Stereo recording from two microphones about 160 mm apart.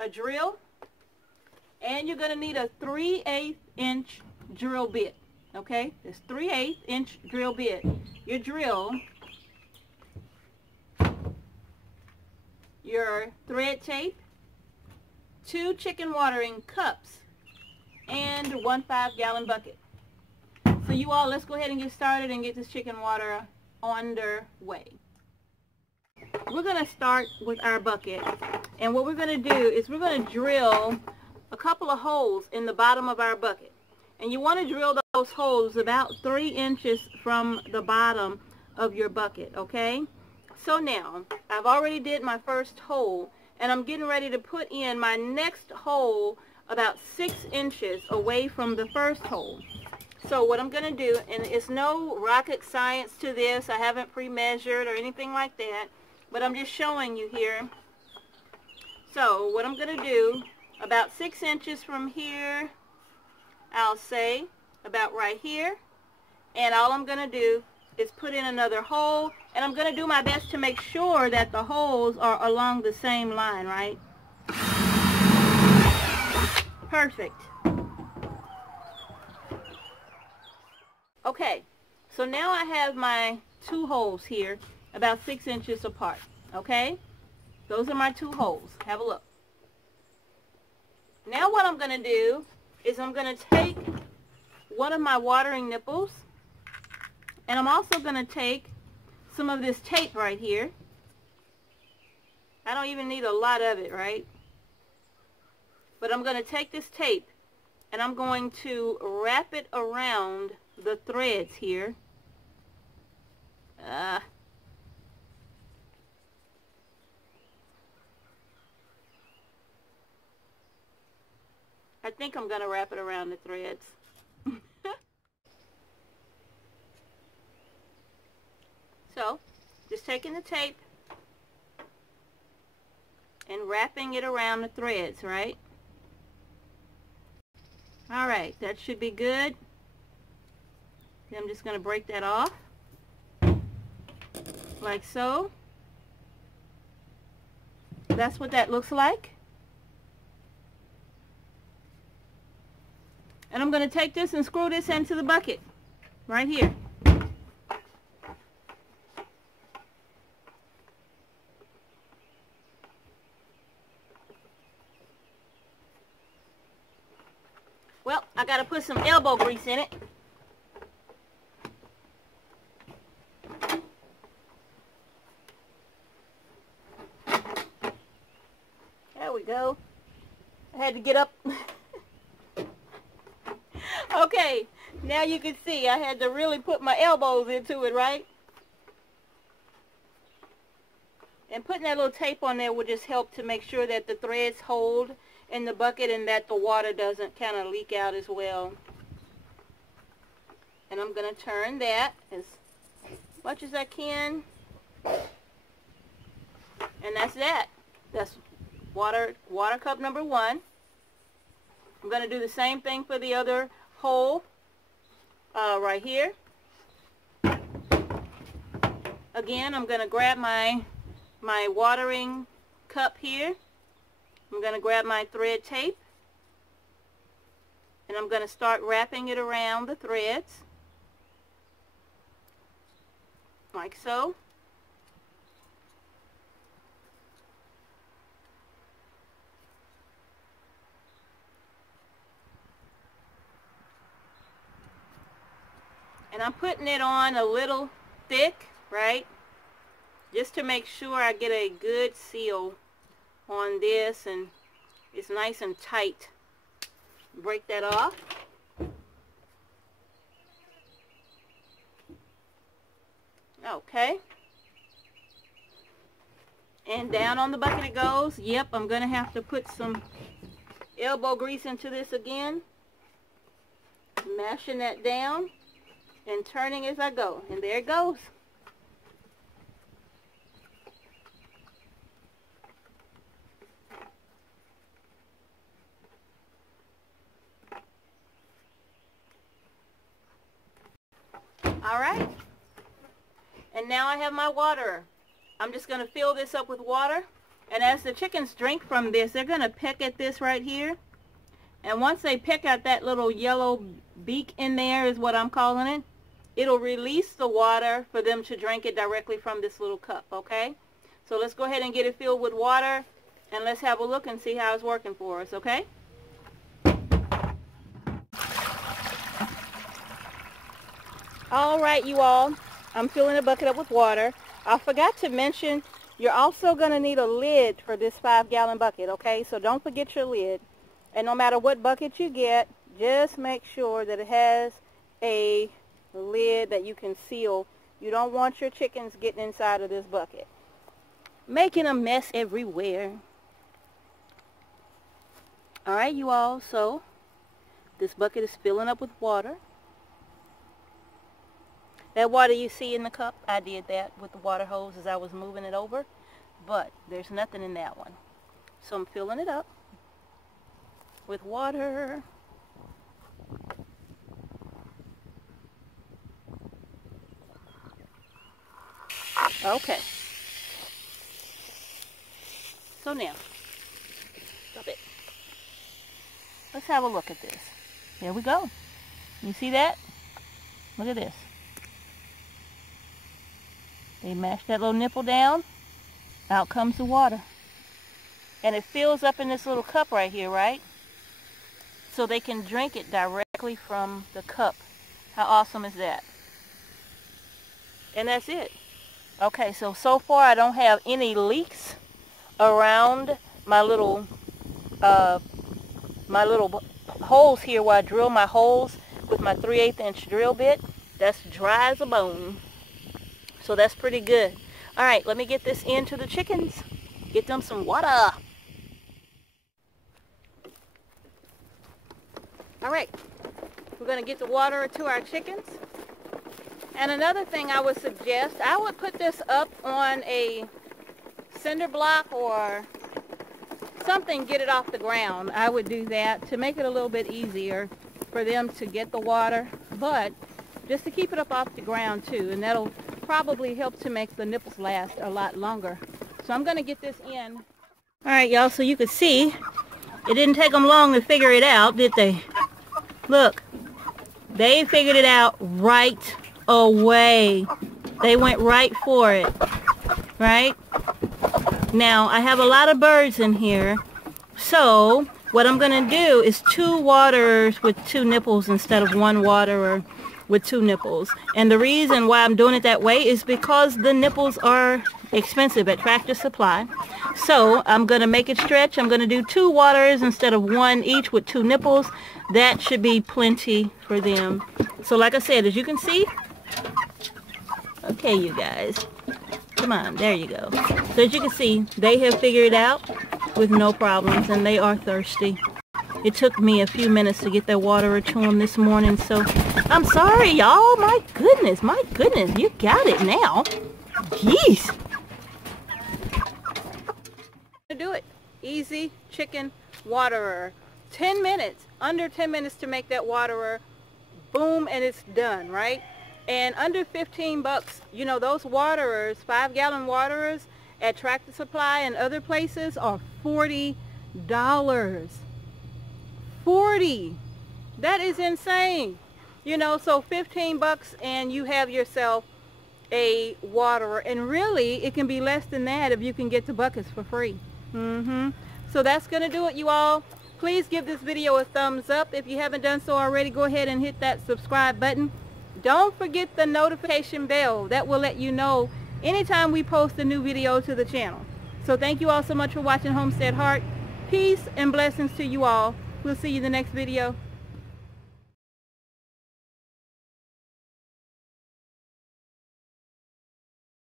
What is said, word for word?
a drill, and you're going to need a three eighths inch drill bit. Okay, this three eighths inch drill bit. Your drill, your thread tape, two chicken watering cups, and one five gallon bucket. So you all, let's go ahead and get started and get this chicken water underway. We're going to start with our bucket, and what we're going to do is we're going to drill a couple of holes in the bottom of our bucket, and you want to drill those holes about three inches from the bottom of your bucket. Okay, so now I've already did my first hole, and I'm getting ready to put in my next hole about six inches away from the first hole. So what I'm going to do, and it's no rocket science to this, I haven't pre-measured or anything like that, but I'm just showing you here. So what I'm going to do, about six inches from here, I'll say, about right here, and all I'm going to do is put in another hole, and I'm going to do my best to make sure that the holes are along the same line, right? Perfect. Okay, so now I have my two holes here about six inches apart. Okay, those are my two holes. Have a look. Now what I'm going to do is I'm going to take one of my watering nipples, and I'm also going to take some of this tape right here. I don't even need a lot of it, right? But I'm going to take this tape, and I'm going to wrap it around the threads here. Uh, I think I'm going to wrap it around the threads. So, just taking the tape and wrapping it around the threads, right? Alright, that should be good. I'm just going to break that off, like so. That's what that looks like. And I'm going to take this and screw this into the bucket, right here. Well, I got to put some elbow grease in it. There we go. I had to get up. Okay, now you can see I had to really put my elbows into it, right? And putting that little tape on there will just help to make sure that the threads hold in the bucket and that the water doesn't kind of leak out as well. And I'm going to turn that as much as I can. And that's that. That's water, water cup number one. I'm going to do the same thing for the other hole uh, right here. Again, I'm going to grab my my watering cup here. I'm going to grab my thread tape, and I'm going to start wrapping it around the threads like so. And I'm putting it on a little thick, right? Just to make sure I get a good seal on this and it's nice and tight. Break that off. Okay. And down on the bucket it goes. Yep, I'm going to have to put some elbow grease into this again. Mashing that down and turning as I go. And there it goes. All right. And now I have my water. I'm just going to fill this up with water. And as the chickens drink from this, they're going to peck at this right here. And once they peck at that little yellow beak in there, is what I'm calling it, it'll release the water for them to drink it directly from this little cup, okay? So let's go ahead and get it filled with water, and let's have a look and see how it's working for us, okay? All right, you all, I'm filling the bucket up with water. I forgot to mention, you're also going to need a lid for this five gallon bucket, okay? So don't forget your lid. And no matter what bucket you get, just make sure that it has a lid that you can seal. You don't want your chickens getting inside of this bucket, making a mess everywhere. All right, you all, so this bucket is filling up with water. That water you see in the cup, I did that with the water hose as I was moving it over, but there's nothing in that one. So I'm filling it up with water. Okay. So now, stop it. Let's have a look at this. There we go. You see that? Look at this. They mash that little nipple down. Out comes the water. And it fills up in this little cup right here, right? So they can drink it directly from the cup. How awesome is that? And that's it. Okay, so so far I don't have any leaks around my little uh, my little holes here where I drill my holes with my three eighths inch drill bit. That's dry as a bone. So that's pretty good. All right, let me get this into the chickens. Get them some water. All right, we're going to get the water to our chickens. And another thing I would suggest, I would put this up on a cinder block or something, get it off the ground. I would do that to make it a little bit easier for them to get the water, but just to keep it up off the ground too, and that'll probably help to make the nipples last a lot longer. So I'm going to get this in. All right, y'all, so you can see it didn't take them long to figure it out, did they? Look, they figured it out right away. They went right for it, right? Now, I have a lot of birds in here, so what I'm going to do is two waters with two nipples instead of one waterer with two nipples. And the reason why I'm doing it that way is because the nipples are expensive at Tractor Supply. So I'm going to make it stretch. I'm going to do two waters instead of one each with two nipples. That should be plenty for them. So like I said, as you can see, okay, you guys, come on, there you go. So as you can see, they have figured it out with no problems, and they are thirsty. It took me a few minutes to get that water to them this morning, so I'm sorry, y'all. My goodness, my goodness, you got it now. Jeez. Do it. Easy chicken waterer. ten minutes, under ten minutes to make that waterer. Boom, and it's done, right? And under fifteen bucks, you know, those waterers, five gallon waterers at Tractor Supply and other places are forty dollars. forty. That is insane. You know, so fifteen bucks and you have yourself a waterer. And really, it can be less than that if you can get the buckets for free. Mm-hmm. So that's going to do it, you all. Please give this video a thumbs up. If you haven't done so already, go ahead and hit that subscribe button. Don't forget the notification bell. That will let you know anytime we post a new video to the channel. So thank you all so much for watching Homestead Heart. Peace and blessings to you all. We'll see you in the next video.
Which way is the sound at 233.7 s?
Centre (ahead or behind).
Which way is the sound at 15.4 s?
Centre (ahead or behind).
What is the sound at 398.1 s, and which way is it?
Speech, centre (ahead or behind).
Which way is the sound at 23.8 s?
Centre (ahead or behind).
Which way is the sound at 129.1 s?
Centre (ahead or behind).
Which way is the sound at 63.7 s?
Centre (ahead or behind).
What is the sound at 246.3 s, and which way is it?
Speech, centre (ahead or behind).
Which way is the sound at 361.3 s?
Centre (ahead or behind).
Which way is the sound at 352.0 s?
Centre (ahead or behind).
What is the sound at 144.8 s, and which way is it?
A woman's voice, centre (ahead or behind).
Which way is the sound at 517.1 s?
Centre (ahead or behind).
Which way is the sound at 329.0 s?
10° left (ahead or behind).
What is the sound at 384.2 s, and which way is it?
Speech, 5° left (ahead or behind).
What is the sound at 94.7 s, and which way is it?
Speech, centre (ahead or behind).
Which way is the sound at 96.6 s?
10° left (ahead or behind).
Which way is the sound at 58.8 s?
5° left (ahead or behind).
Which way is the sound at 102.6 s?
5° left (ahead or behind).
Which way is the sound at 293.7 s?
Centre (ahead or behind).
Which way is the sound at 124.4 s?
Centre (ahead or behind).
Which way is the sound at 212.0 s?
5° right (ahead or behind).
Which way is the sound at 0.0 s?
Centre (ahead or behind).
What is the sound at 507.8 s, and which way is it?
Speech, centre (ahead or behind).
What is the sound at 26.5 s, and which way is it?
Speech, 5° left (ahead or behind).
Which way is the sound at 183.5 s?
Centre (ahead or behind).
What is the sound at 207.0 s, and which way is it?
Speech, centre (ahead or behind).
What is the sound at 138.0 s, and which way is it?
Speech, centre (ahead or behind).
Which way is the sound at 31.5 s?
5° left (ahead or behind).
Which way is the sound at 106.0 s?
5° left (ahead or behind).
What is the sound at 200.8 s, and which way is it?
Speech, 5° left (ahead or behind).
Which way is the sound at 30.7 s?
15° left (ahead or behind).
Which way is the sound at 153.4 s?
Centre (ahead or behind).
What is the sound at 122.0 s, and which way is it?
Speech, centre (ahead or behind).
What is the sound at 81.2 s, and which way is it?
A woman's voice, 5° left (ahead or behind).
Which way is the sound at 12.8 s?
Centre (ahead or behind).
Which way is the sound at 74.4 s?
Centre (ahead or behind).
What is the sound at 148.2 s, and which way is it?
A woman's voice, 5° left (ahead or behind).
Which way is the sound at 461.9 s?
Centre (ahead or behind).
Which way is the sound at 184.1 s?
Centre (ahead or behind).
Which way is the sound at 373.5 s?
55° left (ahead or behind).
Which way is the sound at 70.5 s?
5° left (ahead or behind).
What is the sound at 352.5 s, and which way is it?
Speech, centre (ahead or behind).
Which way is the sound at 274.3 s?
10° left (ahead or behind).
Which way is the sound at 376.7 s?
5° left (ahead or behind).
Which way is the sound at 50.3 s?
Centre (ahead or behind).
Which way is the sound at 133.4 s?
Centre (ahead or behind).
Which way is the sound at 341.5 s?
Centre (ahead or behind).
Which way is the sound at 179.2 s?
15° left (ahead or behind).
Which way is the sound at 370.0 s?
65° left (ahead or behind).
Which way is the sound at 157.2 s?
15° left (ahead or behind).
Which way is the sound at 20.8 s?
5° left (ahead or behind).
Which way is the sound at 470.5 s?
Centre (ahead or behind).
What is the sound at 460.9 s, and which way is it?
Chicken, 35° left (ahead or behind).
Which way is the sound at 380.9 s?
5° left (ahead or behind).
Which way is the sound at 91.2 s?
Centre (ahead or behind).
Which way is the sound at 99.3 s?
5° left (ahead or behind).